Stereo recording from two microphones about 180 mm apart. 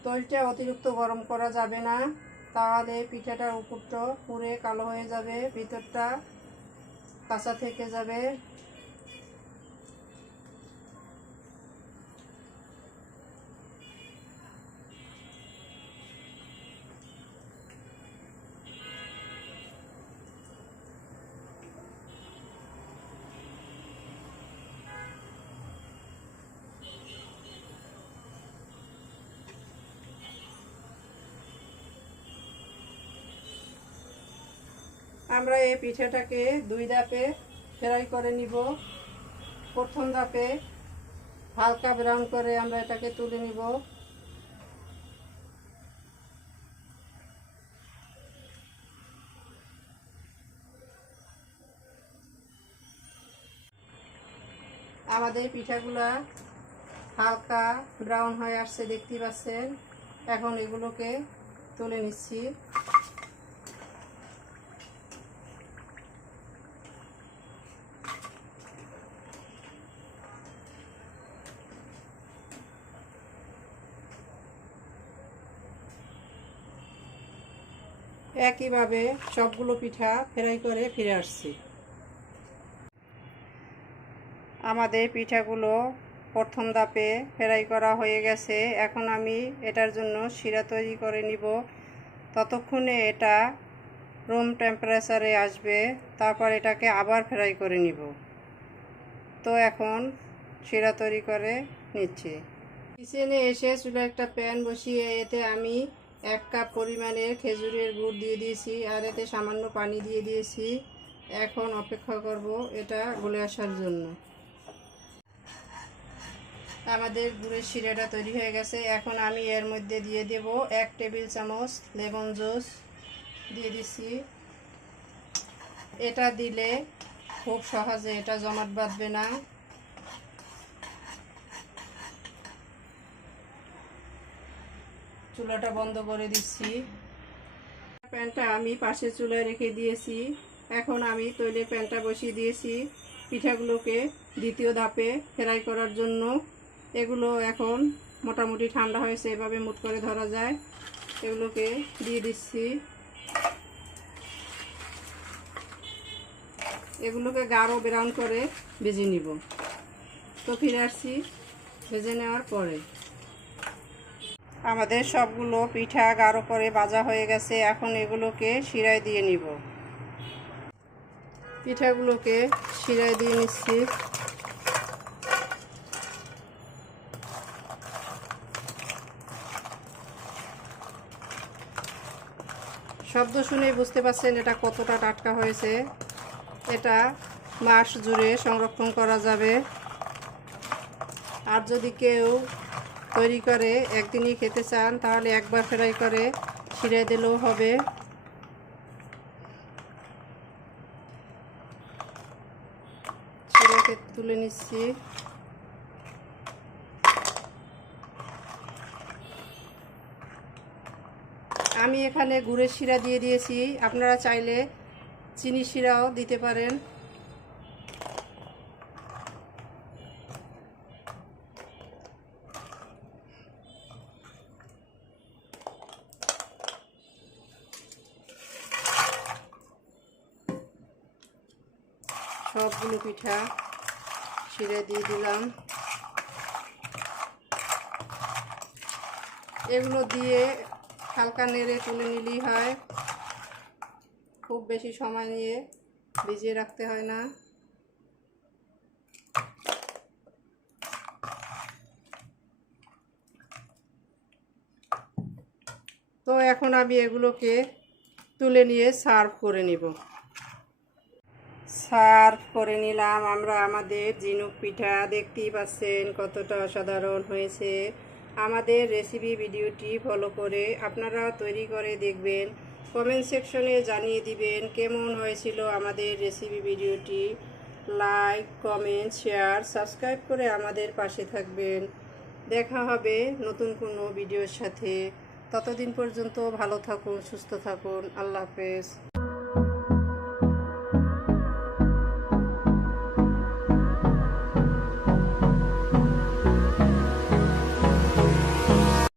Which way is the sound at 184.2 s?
55° right (ahead or behind).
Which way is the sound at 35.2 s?
40° right (ahead or behind).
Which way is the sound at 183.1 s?
50° right (ahead or behind).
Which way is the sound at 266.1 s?
10° left (ahead or behind).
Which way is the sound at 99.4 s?
Centre (ahead or behind).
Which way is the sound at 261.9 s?
5° left (ahead or behind).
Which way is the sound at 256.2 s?
55° right (ahead or behind).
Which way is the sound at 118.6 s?
25° right (ahead or behind).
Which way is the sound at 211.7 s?
40° right (ahead or behind).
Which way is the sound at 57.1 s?
20° right (ahead or behind).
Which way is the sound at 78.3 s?
40° right (ahead or behind).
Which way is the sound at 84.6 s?
Centre (ahead or behind).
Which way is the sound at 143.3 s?
35° right (ahead or behind).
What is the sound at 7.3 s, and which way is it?
Speech, 20° right (ahead or behind).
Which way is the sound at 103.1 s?
25° right (ahead or behind).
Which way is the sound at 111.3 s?
25° right (ahead or behind).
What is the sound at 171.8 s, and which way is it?
Speech, 50° right (ahead or behind).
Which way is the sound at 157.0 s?
30° right (ahead or behind).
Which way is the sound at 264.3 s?
10° left (ahead or behind).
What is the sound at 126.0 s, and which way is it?
A woman's voice, 25° right (ahead or behind).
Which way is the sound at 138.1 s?
35° right (ahead or behind).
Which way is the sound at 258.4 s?
55° right (ahead or behind).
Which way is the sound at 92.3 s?
Centre (ahead or behind).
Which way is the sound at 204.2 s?
45° right (ahead or behind).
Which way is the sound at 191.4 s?
45° right (ahead or behind).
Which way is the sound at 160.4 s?
35° right (ahead or behind).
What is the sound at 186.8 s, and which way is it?
Speech, 50° right (ahead or behind).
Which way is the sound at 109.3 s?
25° right (ahead or behind).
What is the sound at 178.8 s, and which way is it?
Ratchet, centre (ahead or behind).